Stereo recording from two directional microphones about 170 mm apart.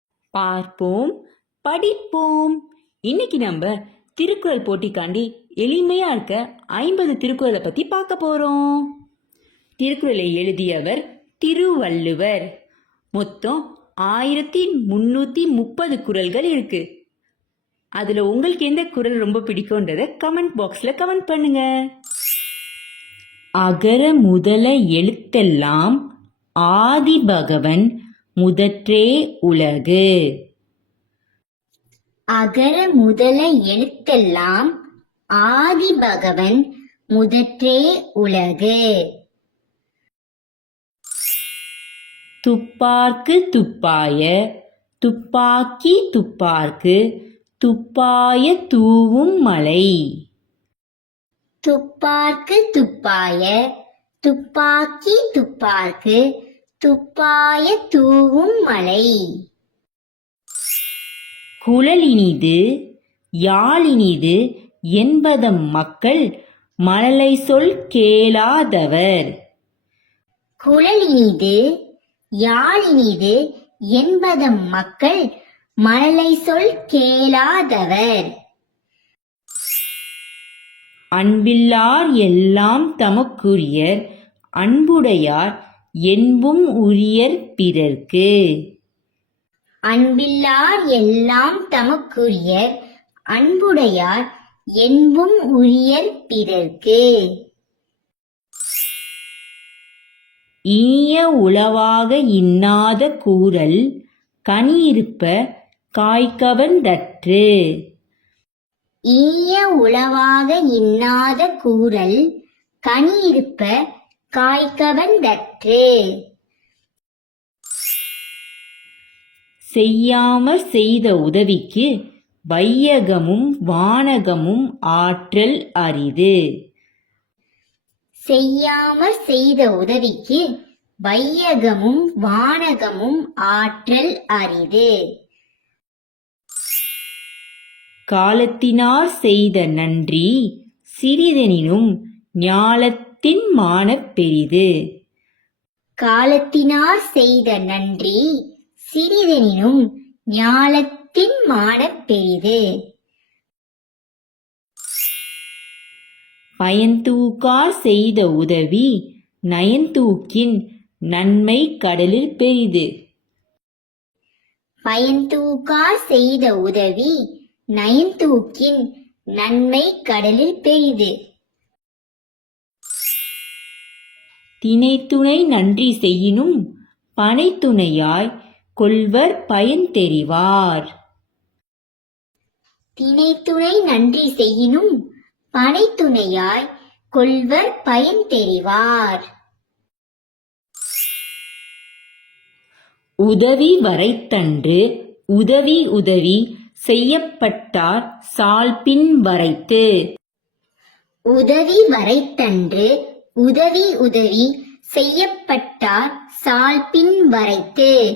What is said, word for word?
பார்ப்போம், படிப்போம். இன்னைக்கு நம்ம திருக்குறள் போட்டிக்காண்டி எளிமையா இருக்க ஐம்பது திருக்குறளை பத்தி பார்க்க போறோம். திருக்குறளை எழுதியவர் திருவள்ளுவர். மொத்தம் ஆயிரத்தி முன்னூத்தி முப்பது குறள்கள் இருக்கு. அதுல உங்களுக்கு எந்த குறள் ரொம்ப பிடிக்கும்ன்றத கமெண்ட் பாக்ஸ்ல கமெண்ட் பண்ணுங்க. அகர முதல எழுத்தெல்லாம் ஆதி பகவன் முதற்றே உலகு. அகர முதல எழுத்தெல்லாம் ஆதி பகவன் முதற்றே உலகு. துப்பார்க்கு துப்பாய துப்பாக்கி துப்பார்க்கு துப்பாய தூவும் மலை. துப்பார்க்கு துப்பாய துப்பாக்கி துப்பார்க்கு துப்பாய தூவும் மலை. குழலினிது யாழினிது என்பதம் மக்கள் மழலை சொல் கேளாதவர். குழலினிது யாழினிது என்பதம் மக்கள் மழலை சொல் கேளாதவர். அன்பில்லார் எல்லாம் தமக்குரியர் அன்புடையார் என்பும் உரியர் பிறர்க்கு. அன்பில்லார் எல்லாம் தமக்குரியர் அன்புடையார் என்பும் உரியர் பிறர்க்கு. இனிய உளவாக இன்னாத கூறல் கனியிருப்ப காய்கவர்ந்தற்று. இனிய உளவாக இன்னாத கூறல் கனியிருப்ப காய்கவர்ந்தற்று. செய்யாமற் செய்த உதவிக்கு வையகமும் வானகமும் ஆற்றல் அரிது. செய்யாமற் செய்த உதவிக்கு வையகமும் வானகமும் ஆற்றல் அரிது. காலத்தினார் செய்த நன்றி சிறிதெனினும் ஞாலத்தின் மானப் பெரிது. காலத்தினார் செய்த நன்றி சிறிதெனினும் ஞாலத்தின் மானப் பெரிது. பயன்தூக்கார் செய்த உதவி நயன்தூக்கின் நன்மை கடலில் பெரிது. பயன்தூக்கார் செய்த உதவி நயன்தூக்கின் நன்மை கடலில் பெரிது. திணைத்துணை நன்றி செய்யினும் பனைத்துணையாய் கொள்வர் பயன் தெரிவார். திணைத்துணை நன்றி செய்யினும் பனைத்துணையாய் கொள்வர் பயன் தெரிவார். உதவி வரைத்தன்று உதவி உதவி செய்யப்பட்டார் சால்பின் வரைத்து. உதவி வரைத்தன்று உதவி உதவி செய்யப்பட்டார் சால்பின் வரைத்து.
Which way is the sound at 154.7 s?
Centre (ahead or behind).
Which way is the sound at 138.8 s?
35° left (ahead or behind).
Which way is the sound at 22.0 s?
Centre (ahead or behind).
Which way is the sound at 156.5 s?
40° left (ahead or behind).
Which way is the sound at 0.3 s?
35° left (ahead or behind).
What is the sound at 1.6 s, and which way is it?
A woman's voice, 45° left (ahead or behind).